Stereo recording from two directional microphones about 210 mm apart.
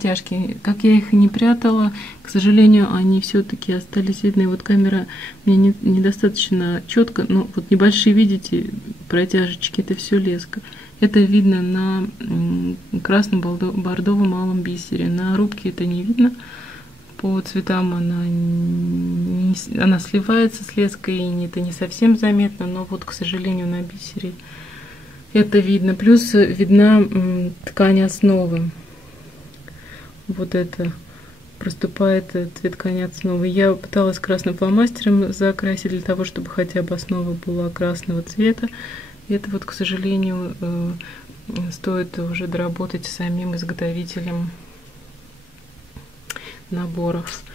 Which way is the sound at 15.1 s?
10° left (ahead or behind).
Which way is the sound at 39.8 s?
Centre (ahead or behind).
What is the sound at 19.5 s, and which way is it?
Speech, 5° left (ahead or behind).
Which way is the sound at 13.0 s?
5° left (ahead or behind).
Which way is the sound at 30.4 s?
15° left (ahead or behind).